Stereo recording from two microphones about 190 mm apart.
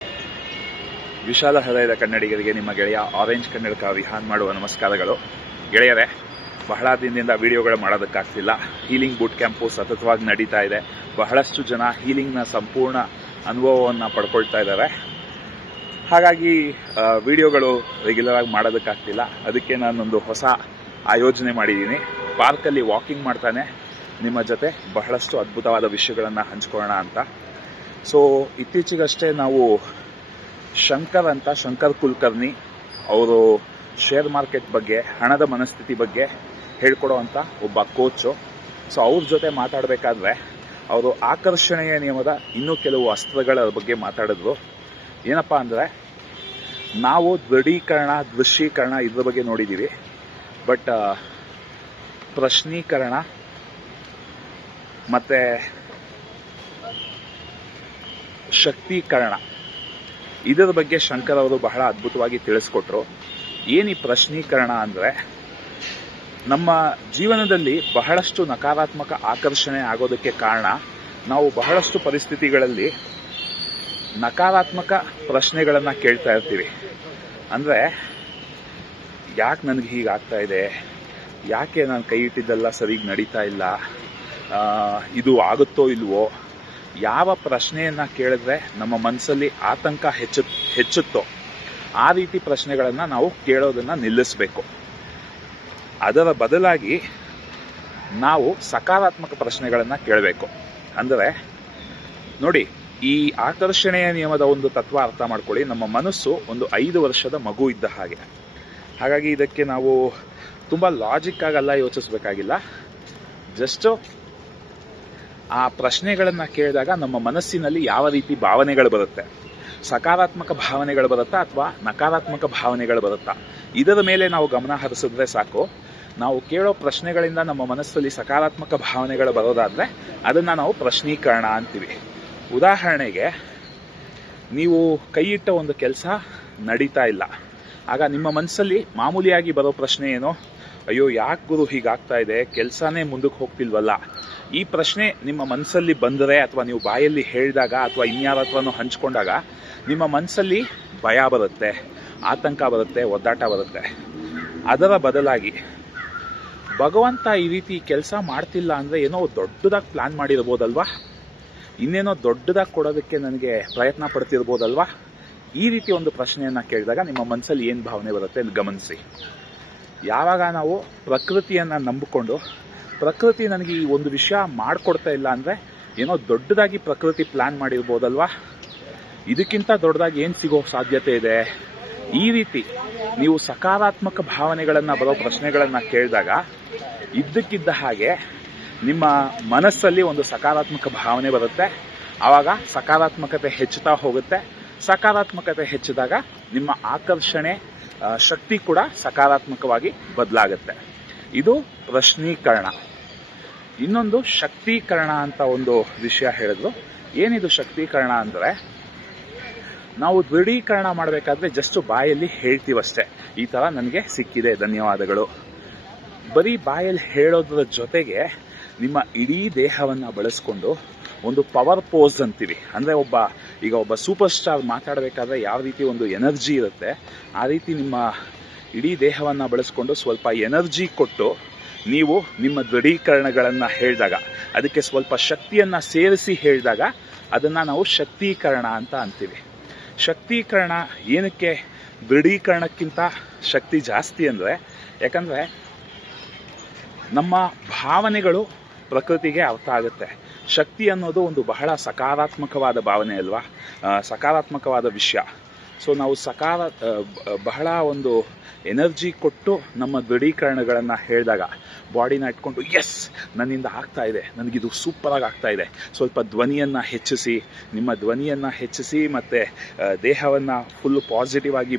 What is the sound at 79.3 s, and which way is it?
Speech, 5° right (ahead or behind).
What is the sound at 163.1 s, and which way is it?
Speech, 15° right (ahead or behind).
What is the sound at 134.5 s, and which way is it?
Speech, centre (ahead or behind).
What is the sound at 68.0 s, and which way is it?
Speech, 10° right (ahead or behind).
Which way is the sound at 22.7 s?
5° right (ahead or behind).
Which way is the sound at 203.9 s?
10° right (ahead or behind).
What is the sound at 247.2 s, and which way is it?
Speech, centre (ahead or behind).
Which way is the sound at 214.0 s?
15° right (ahead or behind).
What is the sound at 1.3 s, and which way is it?
Speech, 10° right (ahead or behind).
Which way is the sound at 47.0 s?
15° right (ahead or behind).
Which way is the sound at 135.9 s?
5° right (ahead or behind).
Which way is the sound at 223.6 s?
Centre (ahead or behind).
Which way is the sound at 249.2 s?
5° right (ahead or behind).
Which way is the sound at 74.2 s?
10° right (ahead or behind).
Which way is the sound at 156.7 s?
5° right (ahead or behind).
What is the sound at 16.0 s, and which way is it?
A man's voice, 15° right (ahead or behind).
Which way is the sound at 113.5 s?
5° right (ahead or behind).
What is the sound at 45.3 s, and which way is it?
Speech, 5° right (ahead or behind).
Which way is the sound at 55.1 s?
10° right (ahead or behind).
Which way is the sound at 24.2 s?
20° right (ahead or behind).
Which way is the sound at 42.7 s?
5° right (ahead or behind).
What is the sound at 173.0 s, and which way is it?
Speech, 15° right (ahead or behind).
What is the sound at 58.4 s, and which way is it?
Speech, 5° right (ahead or behind).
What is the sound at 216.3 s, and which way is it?
Speech, 10° right (ahead or behind).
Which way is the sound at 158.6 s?
Centre (ahead or behind).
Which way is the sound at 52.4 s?
5° right (ahead or behind).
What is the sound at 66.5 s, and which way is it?
Speech, 15° right (ahead or behind).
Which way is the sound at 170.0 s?
10° right (ahead or behind).